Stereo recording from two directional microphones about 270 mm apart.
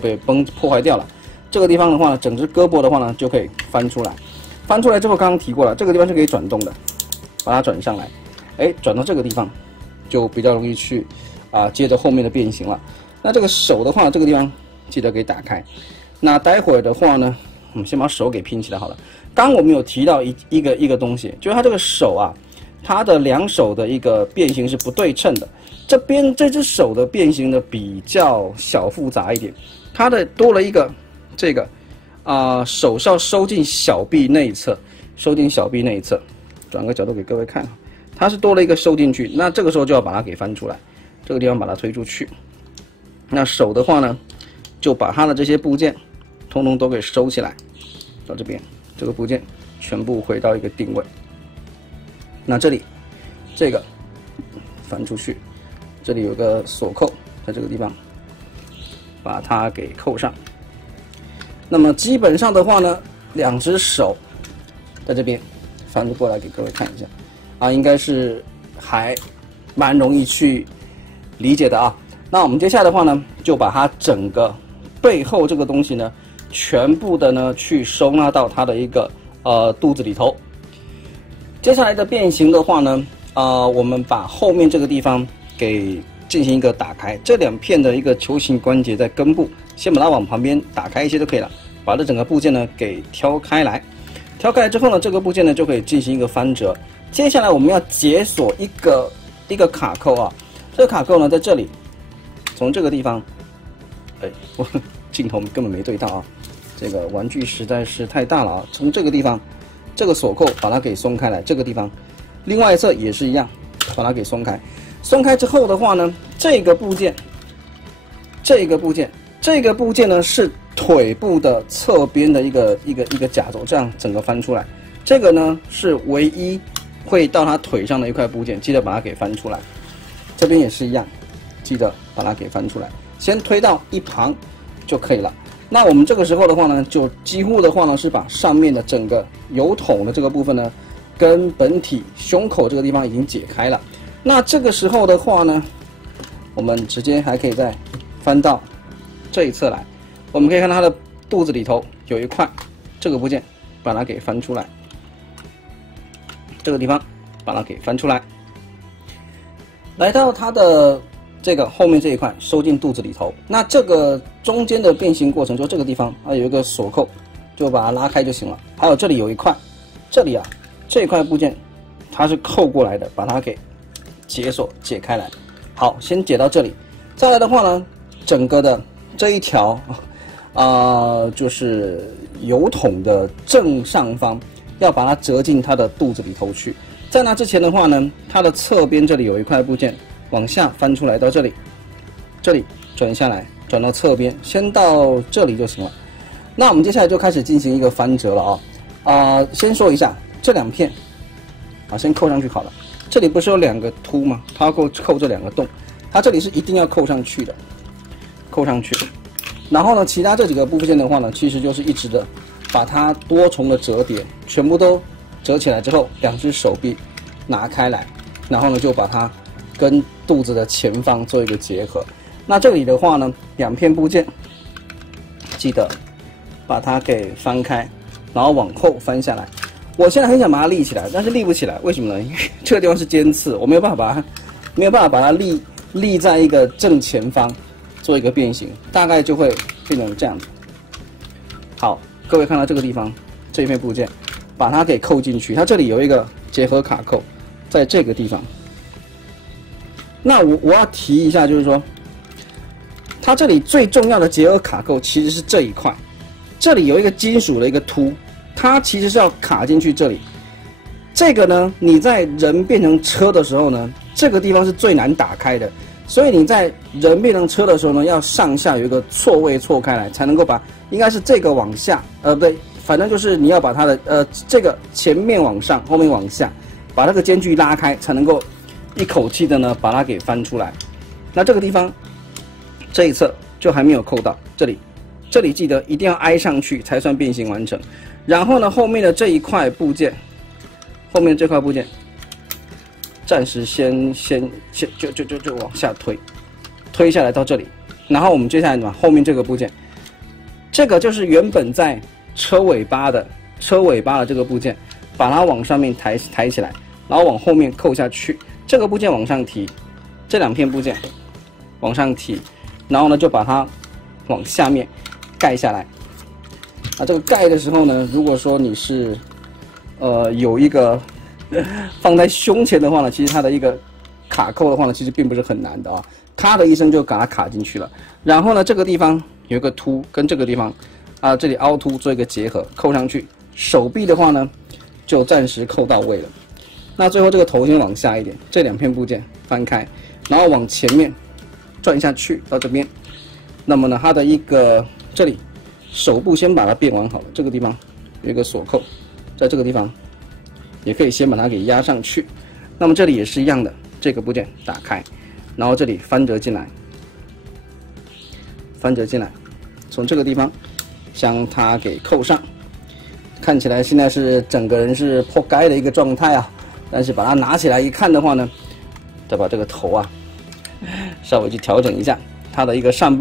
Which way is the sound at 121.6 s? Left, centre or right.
Centre.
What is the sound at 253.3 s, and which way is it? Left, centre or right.
Speech, centre.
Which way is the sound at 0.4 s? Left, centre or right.
Centre.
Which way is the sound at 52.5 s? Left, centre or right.
Centre.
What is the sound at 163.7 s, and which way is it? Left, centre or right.
Speech, centre.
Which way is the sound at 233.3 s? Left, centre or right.
Centre.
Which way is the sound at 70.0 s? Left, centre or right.
Centre.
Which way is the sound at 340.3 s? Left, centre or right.
Right.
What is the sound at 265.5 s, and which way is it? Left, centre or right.
Speech, centre.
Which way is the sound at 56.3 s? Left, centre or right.
Right.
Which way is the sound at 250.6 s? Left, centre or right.
Right.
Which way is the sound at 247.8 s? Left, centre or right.
Centre.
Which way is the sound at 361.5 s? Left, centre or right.
Centre.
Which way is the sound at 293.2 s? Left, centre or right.
Centre.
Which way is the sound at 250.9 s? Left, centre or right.
Right.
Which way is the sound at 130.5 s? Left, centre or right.
Centre.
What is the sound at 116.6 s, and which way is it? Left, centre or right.
Speech, centre.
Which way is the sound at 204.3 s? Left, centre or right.
Right.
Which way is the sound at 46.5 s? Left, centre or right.
Right.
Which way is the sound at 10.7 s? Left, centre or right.
Right.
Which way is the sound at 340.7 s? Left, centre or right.
Centre.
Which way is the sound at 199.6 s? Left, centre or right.
Centre.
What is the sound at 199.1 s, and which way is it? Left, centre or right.
Speech, right.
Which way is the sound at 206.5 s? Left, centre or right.
Right.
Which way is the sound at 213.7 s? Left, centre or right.
Centre.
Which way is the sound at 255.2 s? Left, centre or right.
Centre.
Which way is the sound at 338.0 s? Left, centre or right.
Centre.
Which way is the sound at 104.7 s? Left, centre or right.
Centre.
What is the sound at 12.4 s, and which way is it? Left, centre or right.
A man's voice, right.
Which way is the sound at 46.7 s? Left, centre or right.
Centre.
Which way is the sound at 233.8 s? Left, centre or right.
Right.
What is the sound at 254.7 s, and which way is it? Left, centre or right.
Speech, right.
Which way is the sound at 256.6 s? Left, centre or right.
Centre.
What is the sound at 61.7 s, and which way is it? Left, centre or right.
Speech, centre.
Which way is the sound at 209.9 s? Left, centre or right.
Centre.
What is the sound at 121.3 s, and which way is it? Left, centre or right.
Speech, right.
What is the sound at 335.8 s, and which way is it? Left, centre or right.
Speech, right.